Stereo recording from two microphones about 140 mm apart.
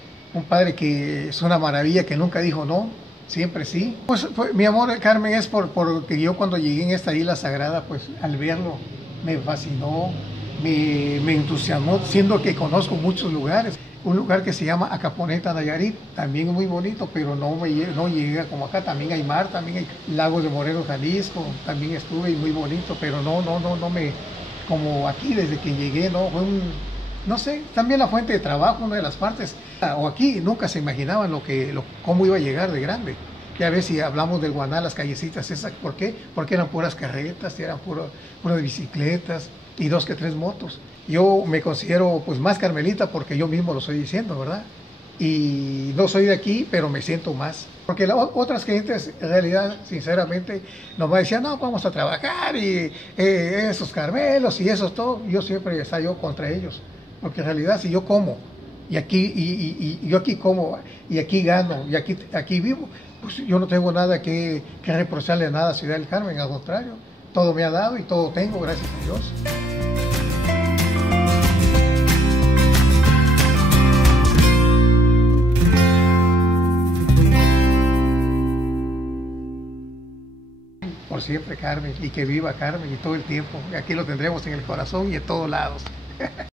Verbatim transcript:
Un padre que es una maravilla, que nunca dijo no, siempre sí. Pues, pues mi amor, Carmen, es por, por que yo cuando llegué en esta isla sagrada, pues al verlo me fascinó, me, me entusiasmó, siendo que conozco muchos lugares. Un lugar que se llama Acaponeta, Nayarit, también es muy bonito, pero no, me, no llega como acá. También hay mar, también hay lagos de Morelos, Jalisco, también estuve y muy bonito, pero no, no, no, no me, como aquí desde que llegué, no, fue un, no sé, también la fuente de trabajo, una de las partes, o aquí nunca se imaginaban lo que, lo, cómo iba a llegar de grande. Ya ves, si hablamos del Guaná, las callecitas esas, ¿por qué? Porque eran puras carretas, eran puro, puras bicicletas y dos que tres motos. Yo me considero pues más carmelita porque yo mismo lo estoy diciendo, ¿verdad? Y no soy de aquí, pero me siento más. Porque la, otras gentes, en realidad, sinceramente, nos decían, no, vamos a trabajar y eh, esos carmelos y eso todo. Yo siempre estaba yo contra ellos. Porque en realidad, si yo como, y aquí, y, y, y yo aquí como, y aquí gano, y aquí, aquí vivo, pues yo no tengo nada que, que reprocharle a nada a Ciudad del Carmen, al contrario. Todo me ha dado y todo tengo, gracias a Dios. Por siempre, Carmen, y que viva Carmen y todo el tiempo. Aquí lo tendremos en el corazón y en todos lados.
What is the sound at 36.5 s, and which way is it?
Speech, 5° right (ahead or behind).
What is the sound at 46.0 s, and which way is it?
Speech, 15° left (ahead or behind).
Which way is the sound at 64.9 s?
15° left (ahead or behind).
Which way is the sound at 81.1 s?
10° left (ahead or behind).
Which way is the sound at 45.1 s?
5° left (ahead or behind).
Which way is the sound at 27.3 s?
15° left (ahead or behind).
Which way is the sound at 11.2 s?
10° left (ahead or behind).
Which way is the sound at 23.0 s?
10° left (ahead or behind).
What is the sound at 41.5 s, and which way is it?
Speech, 5° left (ahead or behind).